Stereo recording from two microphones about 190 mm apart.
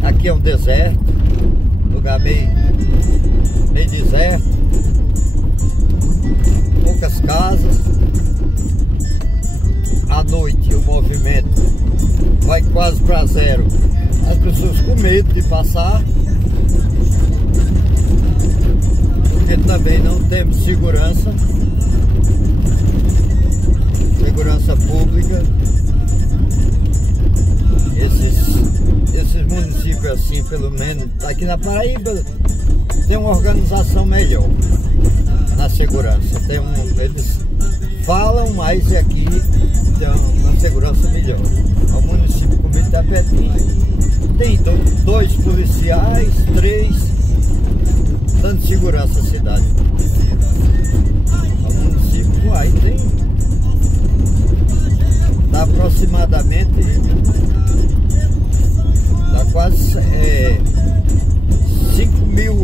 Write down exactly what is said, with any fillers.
Aqui é um deserto, lugar meio, meio deserto, poucas casas. À noite o movimento vai quase para zero. As pessoas com medo de passar, porque também não temos segurança, segurança pública. Esses, esses municípios assim, pelo menos aqui na Paraíba, tem uma organização melhor na segurança. Tem um, eles falam, mas aqui tem uma segurança melhor. O município como Itapetinga tem dois policiais, três, dando segurança à cidade. O município aí tem dá aproximadamente dá quase é, cinco mil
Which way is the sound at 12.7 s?
25° left (ahead or behind).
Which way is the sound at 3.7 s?
25° left (ahead or behind).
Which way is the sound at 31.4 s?
30° left (ahead or behind).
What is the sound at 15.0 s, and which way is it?
Speech, 25° left (ahead or behind).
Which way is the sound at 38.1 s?
30° left (ahead or behind).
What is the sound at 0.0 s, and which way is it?
Speech, 25° left (ahead or behind).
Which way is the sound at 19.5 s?
25° left (ahead or behind).